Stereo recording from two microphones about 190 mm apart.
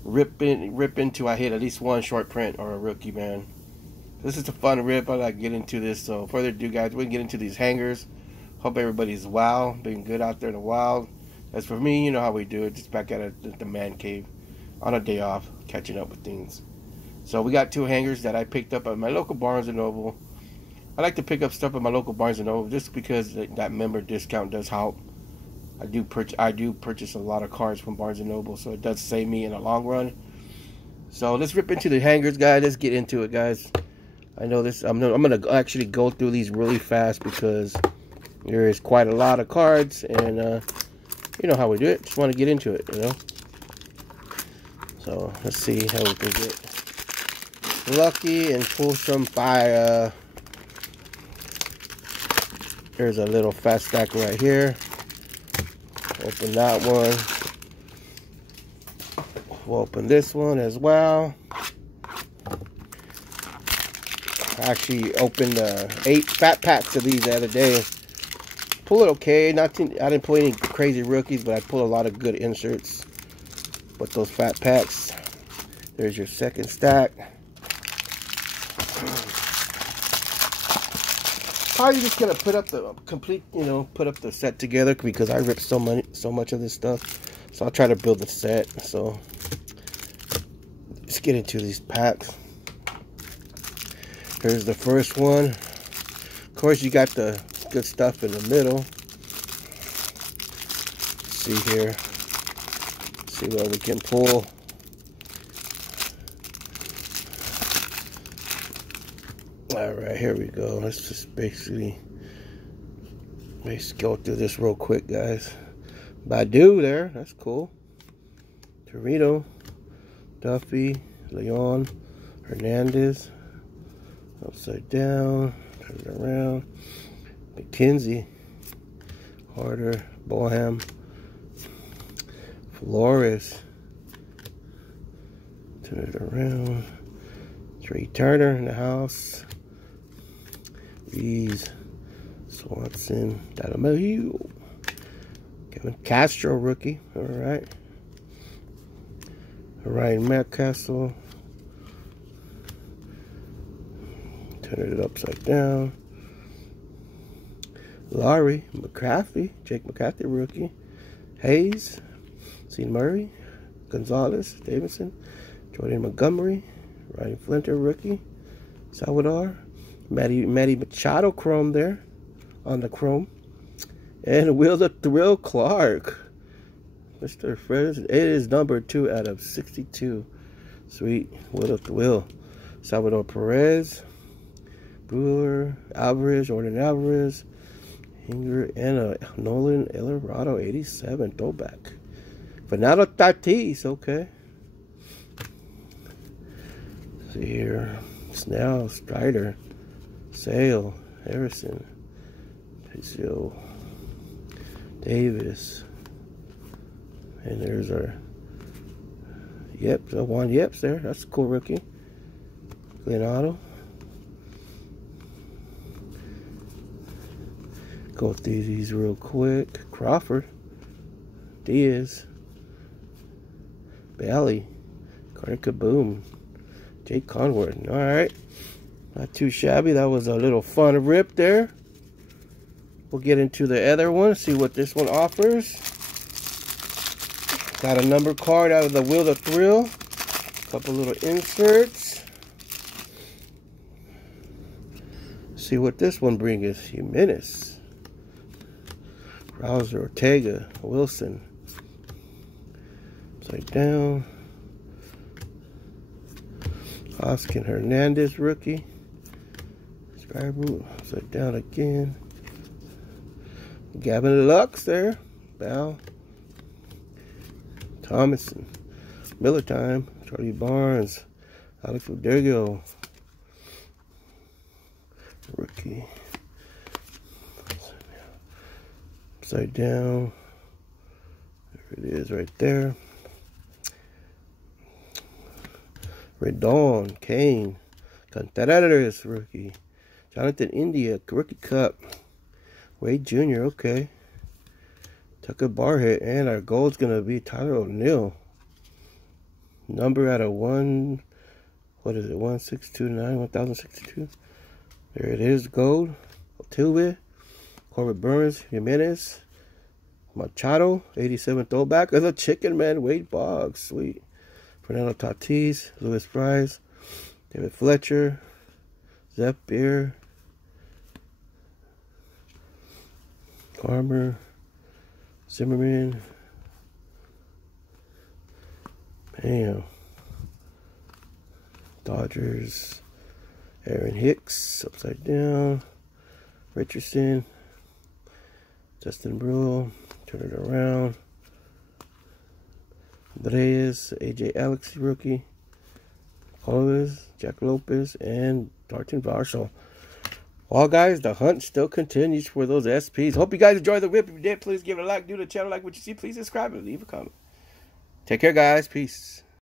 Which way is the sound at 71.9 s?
5° right (ahead or behind).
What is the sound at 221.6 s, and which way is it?
Speech, 15° left (ahead or behind).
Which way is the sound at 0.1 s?
Centre (ahead or behind).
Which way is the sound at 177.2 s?
15° left (ahead or behind).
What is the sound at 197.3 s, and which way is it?
Speech, 10° left (ahead or behind).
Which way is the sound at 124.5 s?
10° left (ahead or behind).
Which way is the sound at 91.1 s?
Centre (ahead or behind).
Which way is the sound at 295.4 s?
10° left (ahead or behind).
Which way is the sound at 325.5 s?
15° left (ahead or behind).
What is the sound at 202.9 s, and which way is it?
Speech, 10° left (ahead or behind).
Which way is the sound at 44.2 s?
5° left (ahead or behind).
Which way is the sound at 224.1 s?
10° left (ahead or behind).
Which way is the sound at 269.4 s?
10° left (ahead or behind).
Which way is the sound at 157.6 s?
10° left (ahead or behind).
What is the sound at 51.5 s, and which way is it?
Crumpling, centre (ahead or behind).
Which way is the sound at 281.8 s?
10° left (ahead or behind).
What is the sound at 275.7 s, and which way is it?
Speech, 10° left (ahead or behind).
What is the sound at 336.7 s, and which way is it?
Speech, 10° left (ahead or behind).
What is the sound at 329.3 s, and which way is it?
Speech, 15° left (ahead or behind).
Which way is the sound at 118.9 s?
10° left (ahead or behind).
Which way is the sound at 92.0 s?
10° left (ahead or behind).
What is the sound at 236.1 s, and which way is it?
Crumpling, centre (ahead or behind).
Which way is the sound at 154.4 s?
10° left (ahead or behind).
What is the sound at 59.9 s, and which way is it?
Speech, centre (ahead or behind).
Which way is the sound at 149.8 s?
10° left (ahead or behind).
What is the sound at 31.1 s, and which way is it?
Speech, centre (ahead or behind).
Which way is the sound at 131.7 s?
10° left (ahead or behind).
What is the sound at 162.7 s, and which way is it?
Speech, 10° left (ahead or behind).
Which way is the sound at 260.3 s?
10° left (ahead or behind).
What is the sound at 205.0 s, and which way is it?
Speech, 10° left (ahead or behind).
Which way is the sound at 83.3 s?
40° left (ahead or behind).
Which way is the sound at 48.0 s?
Centre (ahead or behind).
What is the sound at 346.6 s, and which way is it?
Speech, 15° left (ahead or behind).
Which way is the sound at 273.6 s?
10° left (ahead or behind).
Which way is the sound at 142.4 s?
10° left (ahead or behind).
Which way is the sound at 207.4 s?
15° left (ahead or behind).